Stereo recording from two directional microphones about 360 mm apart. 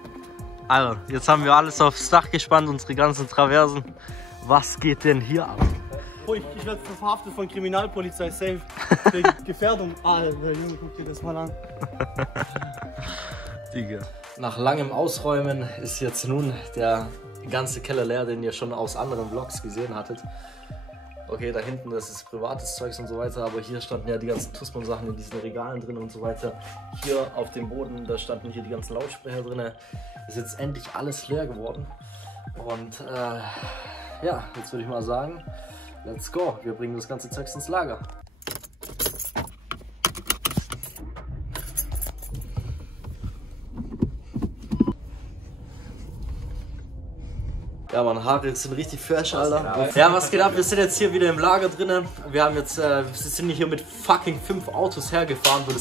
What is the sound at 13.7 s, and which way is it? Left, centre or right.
Speech, centre.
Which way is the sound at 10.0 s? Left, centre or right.
Left.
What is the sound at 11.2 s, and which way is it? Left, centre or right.
Music, centre.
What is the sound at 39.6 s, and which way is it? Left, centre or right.
Typing, centre.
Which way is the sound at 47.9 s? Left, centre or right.
Centre.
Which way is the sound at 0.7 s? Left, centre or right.
Centre.